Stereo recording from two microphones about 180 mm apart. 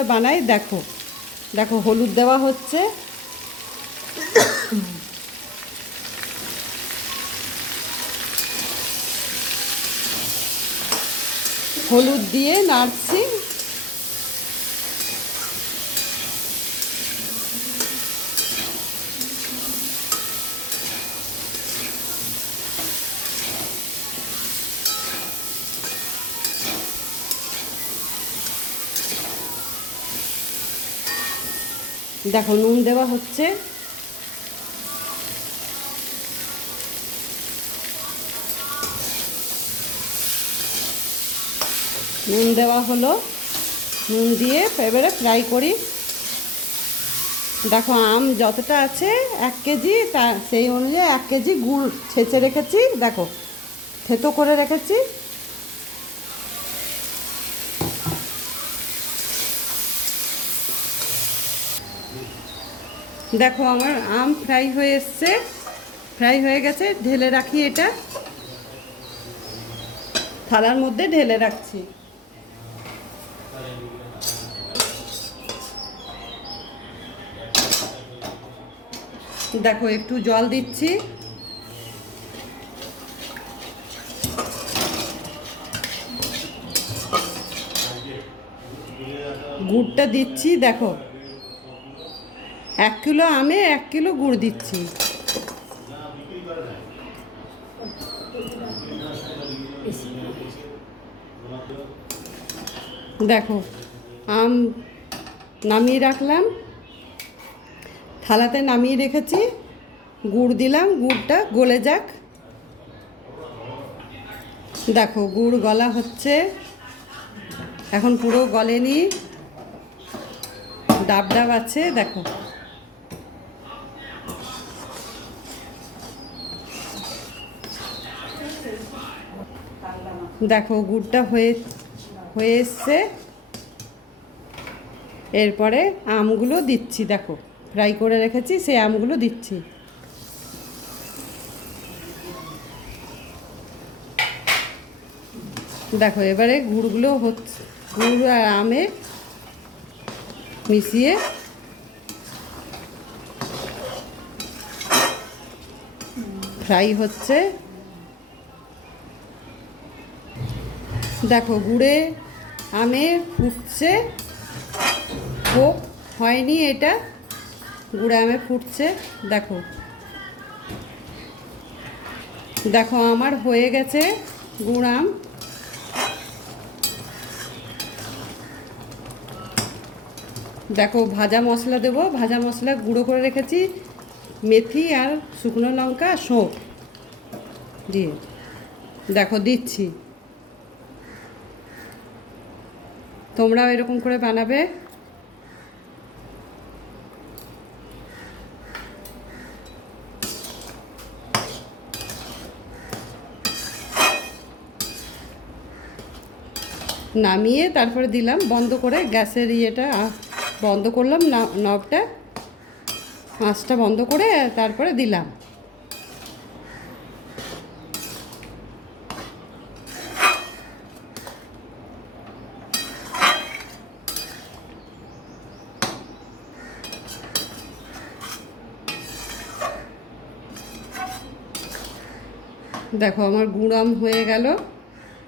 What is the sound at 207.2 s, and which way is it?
A woman's voice, 45° left (ahead or behind).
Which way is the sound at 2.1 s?
25° left (ahead or behind).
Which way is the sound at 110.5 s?
40° left (ahead or behind).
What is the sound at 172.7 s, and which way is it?
A woman's voice, 45° left (ahead or behind).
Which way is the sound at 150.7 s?
50° left (ahead or behind).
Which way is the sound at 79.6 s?
65° left (ahead or behind).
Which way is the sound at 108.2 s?
40° left (ahead or behind).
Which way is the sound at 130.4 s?
50° left (ahead or behind).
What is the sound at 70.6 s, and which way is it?
A woman's voice, 50° left (ahead or behind).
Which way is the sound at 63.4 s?
50° left (ahead or behind).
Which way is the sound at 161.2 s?
45° left (ahead or behind).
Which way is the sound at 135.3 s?
45° left (ahead or behind).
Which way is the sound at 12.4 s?
25° left (ahead or behind).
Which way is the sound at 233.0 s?
55° left (ahead or behind).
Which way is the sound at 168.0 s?
50° left (ahead or behind).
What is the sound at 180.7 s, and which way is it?
A woman's voice, 60° left (ahead or behind).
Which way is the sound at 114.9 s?
45° left (ahead or behind).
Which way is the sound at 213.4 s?
45° left (ahead or behind).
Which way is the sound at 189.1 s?
55° left (ahead or behind).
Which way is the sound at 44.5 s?
35° left (ahead or behind).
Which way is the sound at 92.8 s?
45° left (ahead or behind).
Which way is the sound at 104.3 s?
40° left (ahead or behind).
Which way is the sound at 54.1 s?
15° left (ahead or behind).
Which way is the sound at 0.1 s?
40° left (ahead or behind).